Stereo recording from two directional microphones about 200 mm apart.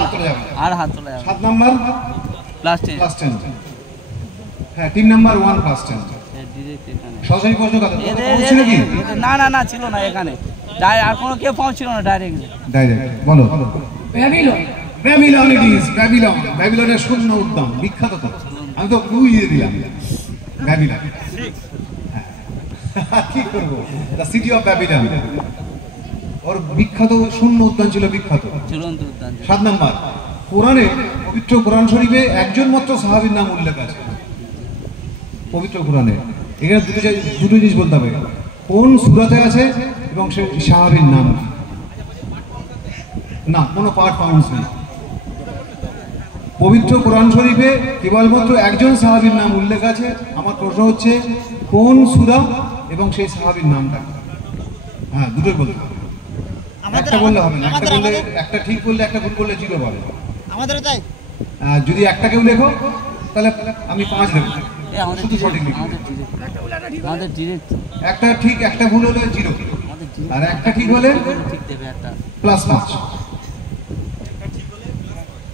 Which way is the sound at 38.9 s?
55° left (ahead or behind).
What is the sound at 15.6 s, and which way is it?
A man's voice, 55° left (ahead or behind).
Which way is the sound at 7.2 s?
55° left (ahead or behind).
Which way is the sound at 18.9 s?
55° left (ahead or behind).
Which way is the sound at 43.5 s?
55° left (ahead or behind).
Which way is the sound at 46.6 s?
55° left (ahead or behind).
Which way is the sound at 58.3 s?
55° left (ahead or behind).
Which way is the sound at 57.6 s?
35° left (ahead or behind).